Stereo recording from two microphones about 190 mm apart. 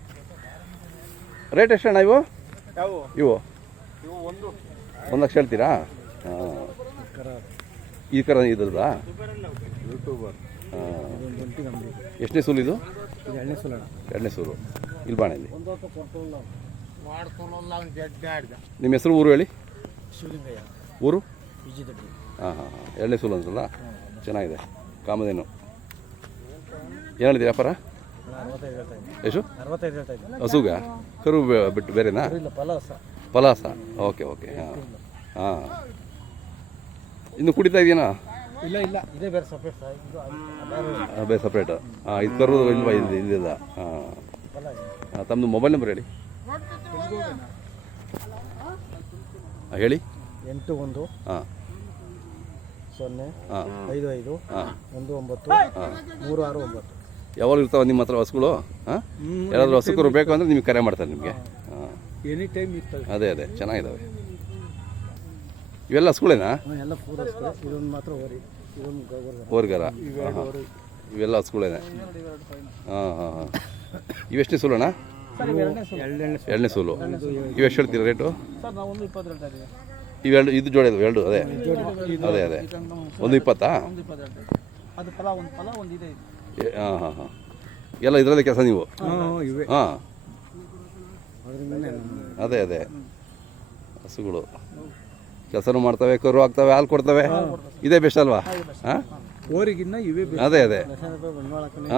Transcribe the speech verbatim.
Rate ಎಷ್ಟಣ್ಣ ಇವು ಇವು ಒಂದು ಒಂದು ಲಕ್ಷ ಹೇಳ್ತೀರಾ? ಹಾಂ, ಈ ಕರ ಇದ್ರದಾ? ಯೂಟ್ಯೂಬರ್. ಹಾಂ, ಎಷ್ಟನೇ ಸೂಲು ಇದು? ಎರಡನೇ ಸೂಲು. ಎರಡನೇ ಸೂಲು. ಇಲ್ಲಿ ಬಾಣ ಇಲ್ಲಿ. ನಿಮ್ಮ ಹೆಸರು ಊರು ಹೇಳಿ? ಶಿವಲಿಂಗಯ್ಯ. ಊರು? ಹಾಂ ಹಾಂ ಹಾಂ, ಎರಡನೇ ಸೂಲು ಅಂತಲ್ಲ, ಚೆನ್ನಾಗಿದೆ. ಕಾಮಧೇನು ಏನು ಹೇಳಿದೆ ವ್ಯಾಪಾರ? ಎಷ್ಟು? ಹಸುಗ? ಕರು ಬಿಟ್ಟು ಬೇರೆನಾ? ಪಲಾಸ. Okay okay. ಹಾಂ ಹಾಂ, ಇನ್ನು ಕುಡಿತಾ ಇದೆಯಾ? ಇಲ್ಲ ಇಲ್ಲ, ಇದೇ ಬೇರೆ ಸಪ್ರೇಟ್. ಬೇರೆ ಸಪ್ರೇಟ್. ಹಾಂ, ಇದು ಕರು ಇಲ್ವಾ? ಇದು ಇದಿಲ್ಲ. ಹಾಂ ಹಾಂ, ತಮ್ಮದು ಮೊಬೈಲ್ ನಂಬರ್ ಹೇಳಿ. ಹೇಳಿ. ಎಂಟು ಒಂದು ಹಾಂ ಸೊನ್ನೆ ಹಾಂ ಐದು ಐದು ಹಾಂ ಒಂದು ಒಂಬತ್ತು ಹಾಂ ಮೂರು ಆರು ಒಂಬತ್ತು. ಯಾವಾಗ ಇರ್ತಾವೆ ನಿಮ್ಮ ಹತ್ರ ಹಸುಗಳು? ಹಾಂ, ಯಾರಾದರೂ ಹಸುಕರು ಬೇಕು ಅಂದರೆ ನಿಮಗೆ ಕರೆ ಮಾಡ್ತಾರೆ ನಿಮಗೆ. ಹಾಂ, ಎನಿ ಟೈಮ್ ಇರ್ತದೆ. ಅದೇ ಅದೇ, ಚೆನ್ನಾಗಿದ್ದಾವೆ. ಇವೆಲ್ಲ ಹಸುಗಳೇನಾ? ಎಲ್ಲ ಇದೊಂದು ಮಾತ್ರ ಓರ್ಗರ. ಇವೆಲ್ಲ ಹಸುಗಳೇನೆ. ಹಾಂ ಹಾಂ ಹಾಂ. ಇವೆಷ್ಟನೇ ಸೂಲಣ್ಣ? ಎರಡನೇ ಸೂಲು. ಇವೆಷ್ಟು ಹೇಳ್ತೀರಾ ರೇಟು? ಇವೆರಡು ಇದು ಜೋಡಿ ಅದು ಎರಡು? ಅದೇ ಅದೇ ಅದೇ, ಒಂದು ಇಪ್ಪತ್ತಾ? ಹಾಂ ಹಾಂ ಹಾಂ, ಎಲ್ಲ ಇದರಲ್ಲೇ ಕೆಲಸ ನೀವು? ಹಾಂ, ಅದೇ ಅದೇ, ಹಸುಗಳು ಕೆಲಸನೂ ಮಾಡ್ತವೆ, ಕರು ಆಗ್ತವೆ, ಹಾಲು ಕೊಡ್ತವೆ. ಇದೇ ಬೆಸ್ಟ್ ಅಲ್ವಾ? ಹಾಂ, ಅದೇ ಅದೇ.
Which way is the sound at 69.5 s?
10° right (ahead or behind).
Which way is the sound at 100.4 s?
Centre (ahead or behind).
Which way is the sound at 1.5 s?
5° left (ahead or behind).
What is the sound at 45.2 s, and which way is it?
Speech, 5° left (ahead or behind).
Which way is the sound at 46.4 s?
55° left (ahead or behind).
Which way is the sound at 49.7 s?
Centre (ahead or behind).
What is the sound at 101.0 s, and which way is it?
Speech, 30° right (ahead or behind).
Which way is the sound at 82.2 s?
5° right (ahead or behind).